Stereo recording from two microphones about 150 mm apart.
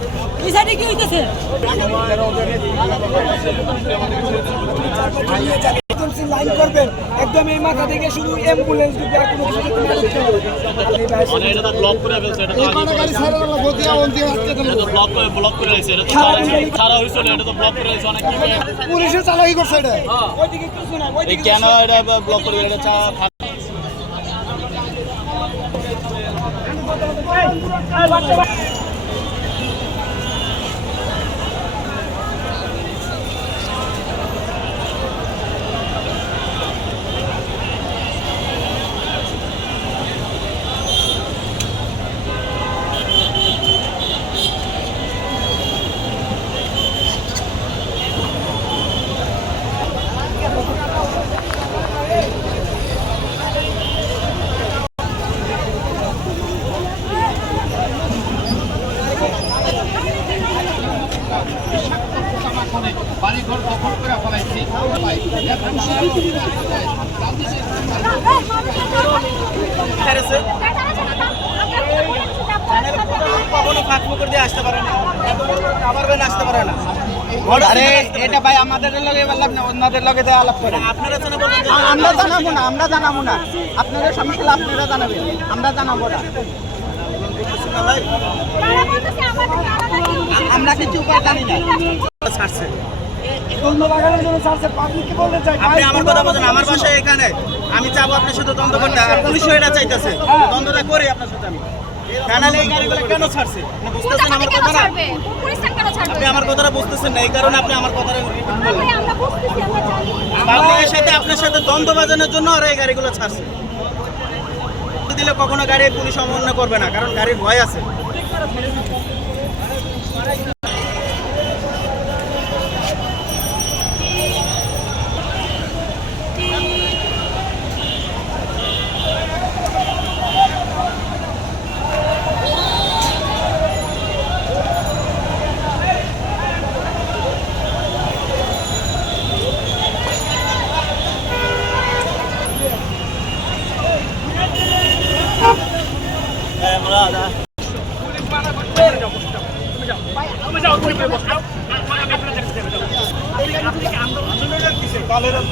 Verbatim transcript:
এই সাইডে কি হইতেছে লাইন করবেন একদম এই মাথা থেকে শুধু অ্যাম্বুলেন্স দিতে আর কোনো কিছু করতে মানে এটা তো ব্লক করে ফেলছে এটা এই পাটা গাড়ি ছাড়া না গতিয়া অন দিয়ে আসছে এটা তো ব্লক করে ব্লক করে রাখছে এটা তো ছাড়া হইছে এটা তো ব্লক করে রাখছে অনেক কি পুলিশে চালাকি করছে এটা ওইদিকে কিছু না ওইদিকে এই কেন এটা ব্লক করে এটা চা বাড়িঘর দখল করে ফেলাইছে আসতে পারে না আসতে পারে না আরে এটা ভাই আমাদের লগে বললাম না ওনাদের লগে দেয়া আলাপ করে আপনারা জানাবো আমরা জানাবো না আমরা জানাবো না আপনাদের সমস্যা আপনারা জানাবেন আমরা জানাবো না আমরা কিছু উপায় জানি না ছাড়ছে দ্বন্দ্ব লাগানোর জন্য ছাড়ছে পাবলিককে বলতে চাই আপনি আমার কথা বলেন আমার বাসায় এখানে আমি চাবো আপনি শুধু দ্বন্দ্ব করতে আর পুলিশ এটা চাইতেছে দ্বন্দ্বটা করি আপনার সাথে আমি কানালে এই গাড়িগুলো কেন ছাড়ছে আপনি বুঝতেছেন আমার কথা না পুলিশ কেন ছাড়বে আপনি আমার কথাটা বুঝতেছেন না এই কারণে আপনি আমার কথাটা রিপিট করলেন আমরা বুঝতেছি আমরা জানি পাবলিকের সাথে আপনার সাথে দ্বন্দ্ব বাজানোর জন্য আর এই গাড়িগুলো ছাড়ছে দিলে কখনো গাড়ি পুলিশ অমান্য করবে না কারণ গাড়ির ভয় আছে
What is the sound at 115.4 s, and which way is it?
A man's voice, 20° left (ahead or behind).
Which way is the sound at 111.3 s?
20° left (ahead or behind).